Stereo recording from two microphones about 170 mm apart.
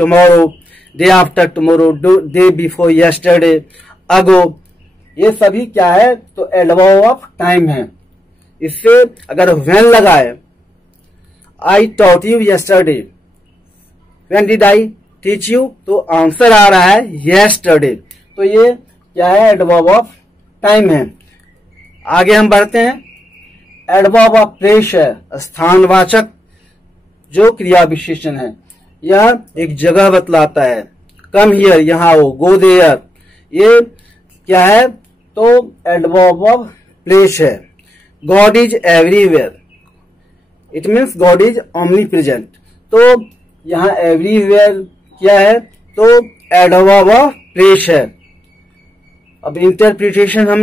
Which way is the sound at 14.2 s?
5° left (ahead or behind).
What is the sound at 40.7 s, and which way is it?
A man's voice, 10° left (ahead or behind).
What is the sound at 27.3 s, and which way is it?
A man's voice, 10° left (ahead or behind).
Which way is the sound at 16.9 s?
5° left (ahead or behind).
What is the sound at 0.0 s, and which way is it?
A man's voice, 15° left (ahead or behind).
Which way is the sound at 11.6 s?
10° left (ahead or behind).